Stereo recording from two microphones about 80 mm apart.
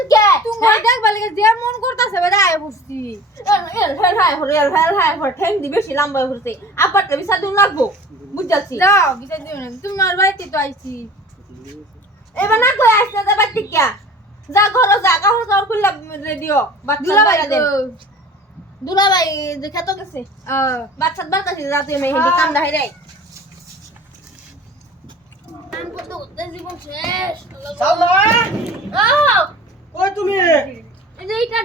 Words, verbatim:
কে তুমি দেখ বলে যে মন করতেছে বাদায় বুঝছি এল ফেল হাই হরে এল ফেল হাই হরে ঠ্যাং দি বেশি লম্বা হইছে আপাতত বিসা দিন লাগবো বুঝাচ্ছি দাও বিসা দিও না তোমার বাড়িতে তো আইছি এবার না কই আসছে দে বাড়িতে কি যা ঘরে যা কাপড় চাপড় খুললা রেডিও বাচ্চা বাইরে দে দুলা ভাই দেখা তো গেছে আ বাচ্চা বাচ্চাছি যাতে আমি হেডি কামটা হাইরাই আন কত জীবন শেষ সালমা ও কই তুমি এই যে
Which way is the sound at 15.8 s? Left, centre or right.
Left.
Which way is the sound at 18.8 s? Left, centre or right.
Left.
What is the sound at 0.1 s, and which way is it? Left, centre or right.
A child's voice, left.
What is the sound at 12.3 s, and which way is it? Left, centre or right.
A child's voice, left.